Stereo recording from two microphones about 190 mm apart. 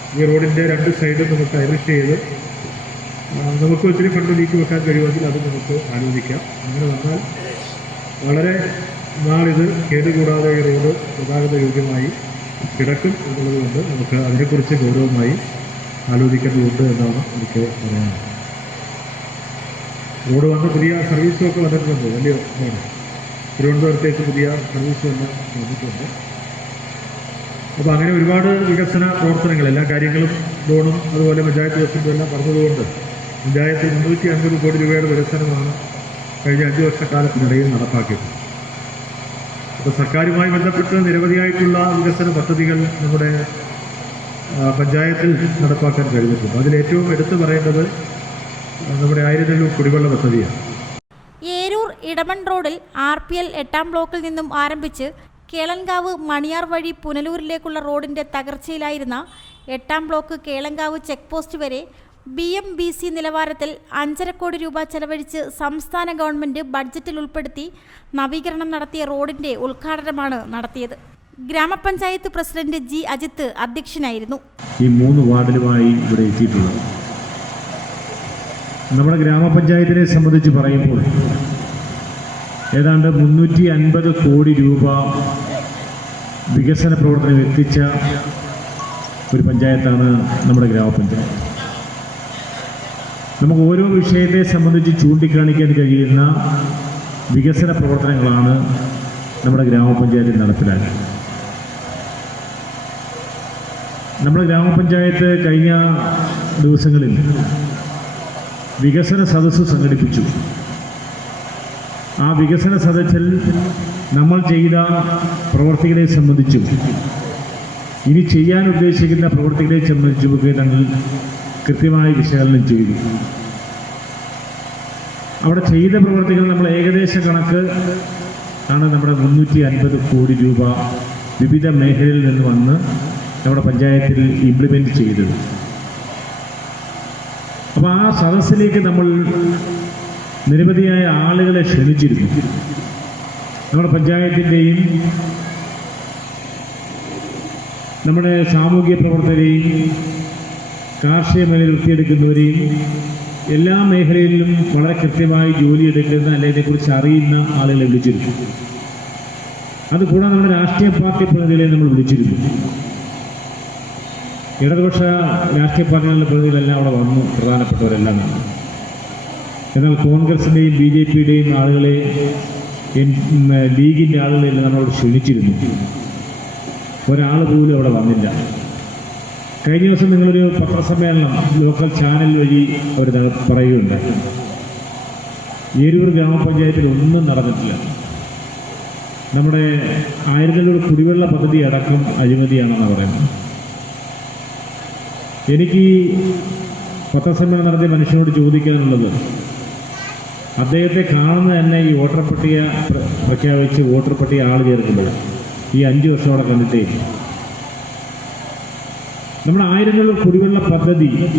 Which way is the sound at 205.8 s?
45° left (ahead or behind).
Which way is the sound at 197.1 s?
40° left (ahead or behind).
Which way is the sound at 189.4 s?
45° left (ahead or behind).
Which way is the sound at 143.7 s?
50° left (ahead or behind).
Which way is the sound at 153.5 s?
45° left (ahead or behind).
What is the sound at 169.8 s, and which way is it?
A man's voice, 45° left (ahead or behind).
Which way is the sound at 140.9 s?
45° left (ahead or behind).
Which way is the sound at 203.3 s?
45° left (ahead or behind).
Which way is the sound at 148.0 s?
50° left (ahead or behind).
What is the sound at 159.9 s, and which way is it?
A man's voice, 45° left (ahead or behind).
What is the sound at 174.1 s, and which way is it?
A man's voice, 45° left (ahead or behind).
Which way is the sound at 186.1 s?
45° left (ahead or behind).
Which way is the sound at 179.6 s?
45° left (ahead or behind).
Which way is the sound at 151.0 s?
50° left (ahead or behind).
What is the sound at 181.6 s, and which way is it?
A man's voice, 45° left (ahead or behind).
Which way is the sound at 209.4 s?
45° left (ahead or behind).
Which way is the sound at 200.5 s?
45° left (ahead or behind).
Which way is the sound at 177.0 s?
45° left (ahead or behind).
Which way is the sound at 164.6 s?
45° left (ahead or behind).